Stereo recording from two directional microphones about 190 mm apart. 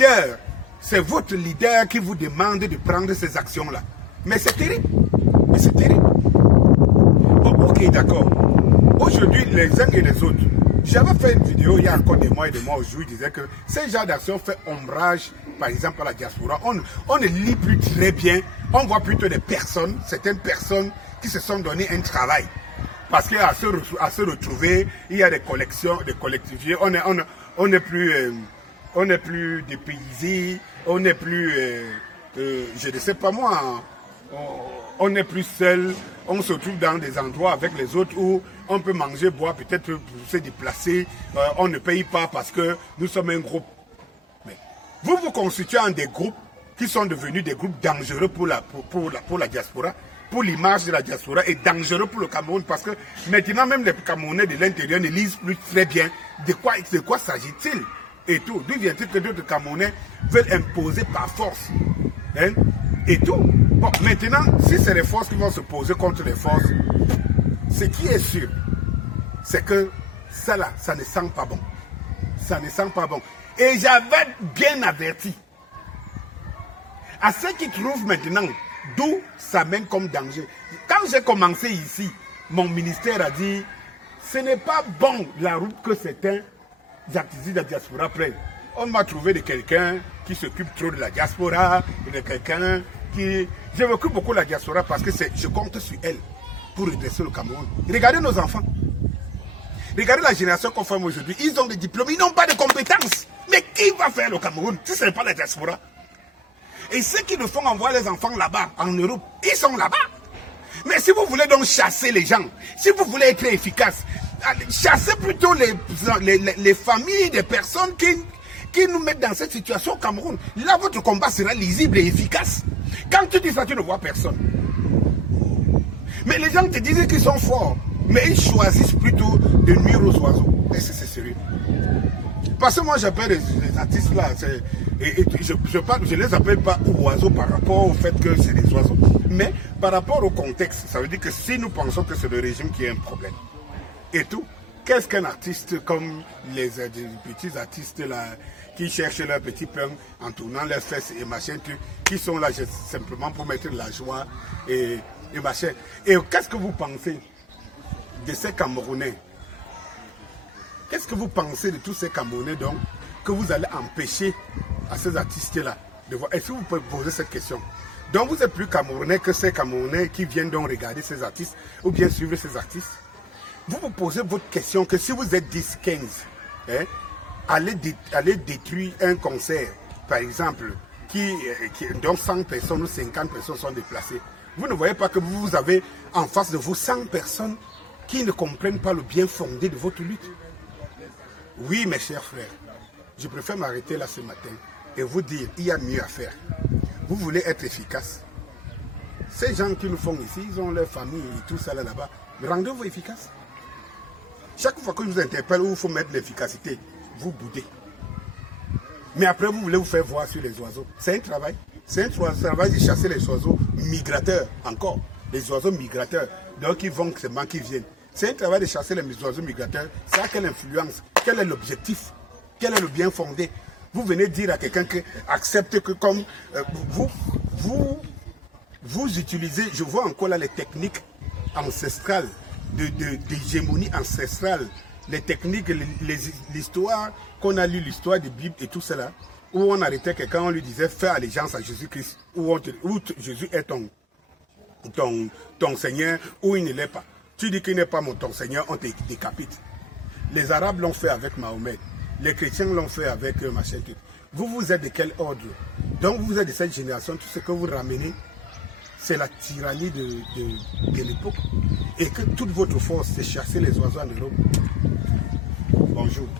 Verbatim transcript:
leader, c'est votre leader qui vous demande de prendre ces actions-là. Mais c'est terrible. Mais c'est terrible. Bon, ok, d'accord. Aujourd'hui, les uns et les autres, j'avais fait une vidéo il y a encore des mois et des mois où je disais que ces genres d'actions fait ombrage, par exemple, à la diaspora. On, on ne lit plus très bien. On voit plutôt des personnes, certaines personnes qui se sont donné un travail. Parce qu'à se, à se retrouver, il y a des collections, des collectivités. On est, on, on est plus, euh, on est plus dépaysé, on est plus, euh, euh, je ne sais pas moi, on, on est plus seul. On se trouve dans des endroits avec les autres où on peut manger, boire, peut-être se déplacer. Euh, on ne paye pas parce que nous sommes un groupe. Mais vous vous constituez en des groupes qui sont devenus des groupes dangereux pour la, pour, pour la, pour la diaspora, pour l'image de la diaspora et dangereux pour le Cameroun parce que maintenant même les Camerounais de l'intérieur ne lisent plus très bien de quoi, de quoi s'agit-il et tout. D'où vient-il que d'autres Camerounais veulent imposer par force hein, et tout. Bon, maintenant, si c'est les forces qui vont se poser contre les forces, ce qui est sûr, c'est que ça là, ça ne sent pas bon. Ça ne sent pas bon. Et j'avais bien averti à ceux qui trouvent maintenant d'où ça mène comme danger. Quand j'ai commencé ici, mon ministère a dit ce n'est pas bon la route que certains activistes de la diaspora prennent. On m'a trouvé de quelqu'un qui s'occupe trop de la diaspora, de quelqu'un qui... Je m'occupe beaucoup de la diaspora parce que je compte sur elle pour redresser le Cameroun. Regardez nos enfants. Regardez la génération qu'on forme aujourd'hui. Ils ont des diplômes, ils n'ont pas de compétences. Mais qui va faire le Cameroun si ce n'est pas la diaspora? Et ceux qui le font envoyer les enfants là-bas, en Europe, ils sont là-bas. Mais si vous voulez donc chasser les gens, si vous voulez être efficace, chassez plutôt les, les, les familles des personnes qui, qui nous mettent dans cette situation au Cameroun. Là, votre combat sera lisible et efficace. Quand tu dis ça, tu ne vois personne. Mais les gens te disent qu'ils sont forts, mais ils choisissent plutôt de nuire aux oiseaux. Et c'est sérieux. Parce que moi, j'appelle les, les artistes là, et, et je ne je, je les appelle pas oiseaux par rapport au fait que c'est des oiseaux, mais par rapport au contexte. Ça veut dire que si nous pensons que c'est le régime qui a un problème, et tout, qu'est-ce qu'un artiste comme les, les petits artistes là, qui cherchent leur petit pain en tournant leurs fesses et machin, qui sont là simplement pour mettre de la joie et, et machin. Et qu'est-ce que vous pensez de ces Camerounais? Qu'est-ce que vous pensez de tous ces Camerounais donc que vous allez empêcher à ces artistes-là de voir? Est-ce que vous pouvez poser cette question? Donc vous êtes plus Camerounais que ces Camerounais qui viennent donc regarder ces artistes ou bien suivre ces artistes? Vous vous posez votre question que si vous êtes dix, quinze, hein, allez, dé allez détruire un concert, par exemple, qui, qui, dont cent personnes ou cinquante personnes sont déplacées. Vous ne voyez pas que vous avez en face de vous cent personnes qui ne comprennent pas le bien fondé de votre lutte? Oui, mes chers frères, je préfère m'arrêter là ce matin et vous dire, il y a mieux à faire. Vous voulez être efficace? Ces gens qui nous font ici, ils ont leur famille et tout ça là-bas. Rendez-vous efficace. Chaque fois que je vous interpelle où il faut mettre l'efficacité, vous boudez. Mais après, vous voulez vous faire voir sur les oiseaux. C'est un travail. C'est un travail de chasser les oiseaux migrateurs, encore. Les oiseaux migrateurs. Donc, ils vont seulement qu'ils viennent. C'est un travail de chasser les oiseaux migrateurs. Ça a quelle influence? Quel est l'objectif? Quel est le bien fondé? Vous venez dire à quelqu'un qui accepte que comme euh, vous, vous, vous utilisez, je vois encore là les techniques ancestrales, d'hégémonie de, de, ancestrale, les techniques, l'histoire, qu'on a lu l'histoire de Bible et tout cela, où on arrêtait quelqu'un, on lui disait fais allégeance à Jésus-Christ, où, où Jésus est ton, ton, ton Seigneur, ou il ne l'est pas. Tu dis qu'il n'est pas mon ton Seigneur, on te décapite. Les Arabes l'ont fait avec Mahomet. Les chrétiens l'ont fait avec euh, machin. Vous, vous êtes de quel ordre? Donc, vous êtes de cette génération, tout ce que vous ramenez, c'est la tyrannie de, de, de l'époque. Et que toute votre force, c'est chasser les oiseaux en Europe. Bonjour.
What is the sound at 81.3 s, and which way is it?
Speech, centre (ahead or behind).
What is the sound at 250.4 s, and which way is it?
A man's voice, 25° right (ahead or behind).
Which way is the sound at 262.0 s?
30° right (ahead or behind).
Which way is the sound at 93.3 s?
5° right (ahead or behind).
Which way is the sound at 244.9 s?
Centre (ahead or behind).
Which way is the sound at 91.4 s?
Centre (ahead or behind).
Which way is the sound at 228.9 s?
25° right (ahead or behind).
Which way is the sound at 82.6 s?
Centre (ahead or behind).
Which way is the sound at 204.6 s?
Centre (ahead or behind).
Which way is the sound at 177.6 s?
Centre (ahead or behind).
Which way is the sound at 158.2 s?
5° right (ahead or behind).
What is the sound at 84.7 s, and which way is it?
A man's voice, 5° right (ahead or behind).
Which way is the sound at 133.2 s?
Centre (ahead or behind).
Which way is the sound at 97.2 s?
Centre (ahead or behind).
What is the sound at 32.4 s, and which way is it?
Speech, 15° left (ahead or behind).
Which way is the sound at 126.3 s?
5° right (ahead or behind).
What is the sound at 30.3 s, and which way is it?
Speech, 25° right (ahead or behind).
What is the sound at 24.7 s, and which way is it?
Speech, centre (ahead or behind).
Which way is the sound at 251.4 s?
15° right (ahead or behind).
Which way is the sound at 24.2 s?
20° right (ahead or behind).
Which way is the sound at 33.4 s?
5° right (ahead or behind).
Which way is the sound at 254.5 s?
25° right (ahead or behind).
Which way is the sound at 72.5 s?
5° right (ahead or behind).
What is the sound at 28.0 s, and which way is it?
Speech, centre (ahead or behind).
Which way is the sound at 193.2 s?
5° right (ahead or behind).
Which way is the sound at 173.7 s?
5° right (ahead or behind).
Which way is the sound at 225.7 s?
20° right (ahead or behind).